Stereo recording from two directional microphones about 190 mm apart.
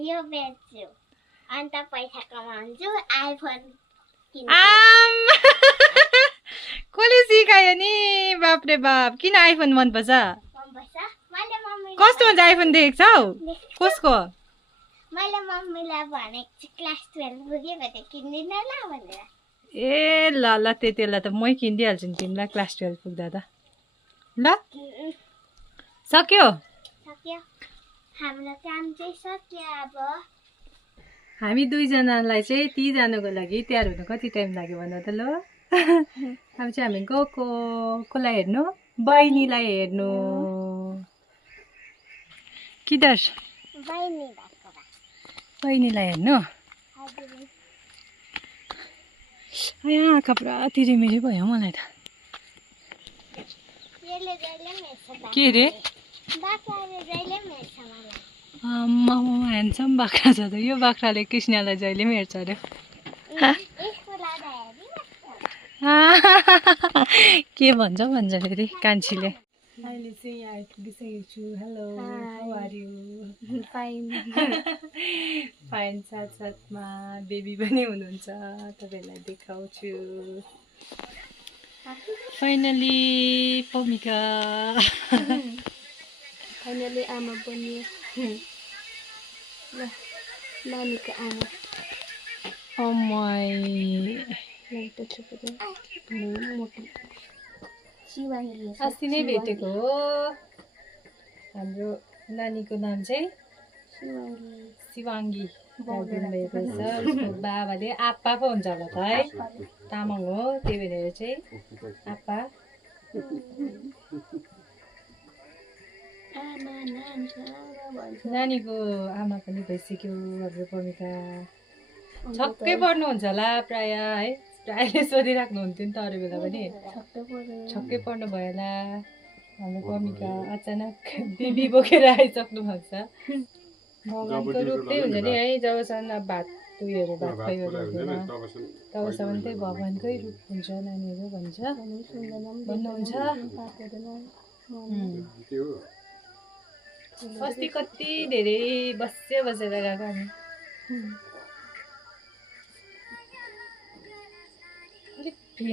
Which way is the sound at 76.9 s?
10° right (ahead or behind).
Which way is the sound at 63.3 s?
Centre (ahead or behind).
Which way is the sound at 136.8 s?
5° left (ahead or behind).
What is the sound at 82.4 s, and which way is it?
Speech, 35° left (ahead or behind).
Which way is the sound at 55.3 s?
25° left (ahead or behind).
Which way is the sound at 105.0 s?
5° left (ahead or behind).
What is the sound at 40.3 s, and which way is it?
Music, 15° right (ahead or behind).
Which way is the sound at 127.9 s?
10° left (ahead or behind).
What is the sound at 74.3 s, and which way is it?
A woman's voice, 30° right (ahead or behind).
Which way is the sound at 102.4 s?
5° left (ahead or behind).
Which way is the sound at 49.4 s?
25° right (ahead or behind).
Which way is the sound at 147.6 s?
5° left (ahead or behind).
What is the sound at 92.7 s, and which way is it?
Speech, 20° left (ahead or behind).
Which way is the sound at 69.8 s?
25° right (ahead or behind).